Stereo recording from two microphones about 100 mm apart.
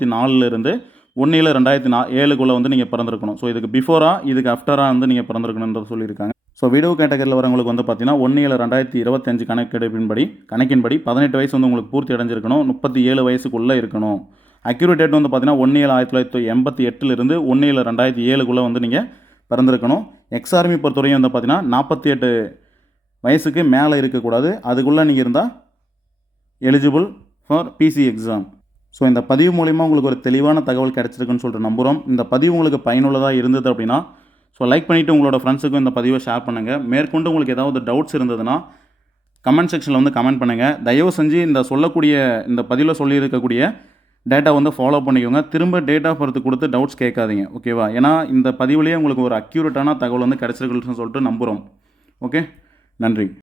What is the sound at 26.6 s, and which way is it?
Speech, 25° left (ahead or behind).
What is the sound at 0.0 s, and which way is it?
A man's voice, 15° left (ahead or behind).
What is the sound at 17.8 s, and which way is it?
Speech, 15° left (ahead or behind).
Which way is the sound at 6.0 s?
30° left (ahead or behind).